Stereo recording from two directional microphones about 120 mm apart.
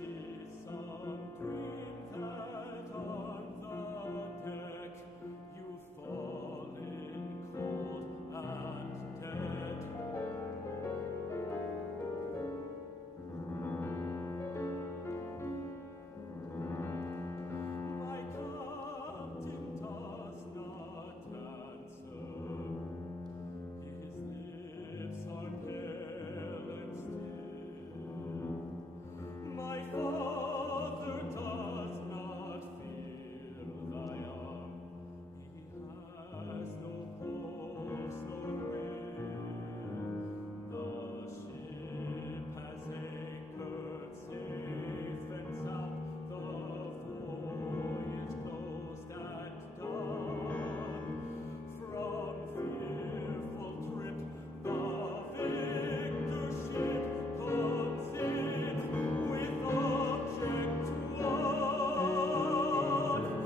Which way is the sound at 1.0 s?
25° left (ahead or behind).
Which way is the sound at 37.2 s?
20° left (ahead or behind).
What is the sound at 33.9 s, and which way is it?
Mantra, 25° left (ahead or behind).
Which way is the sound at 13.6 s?
20° left (ahead or behind).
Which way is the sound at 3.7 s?
20° left (ahead or behind).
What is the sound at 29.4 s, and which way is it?
Music, 20° left (ahead or behind).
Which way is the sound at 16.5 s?
20° left (ahead or behind).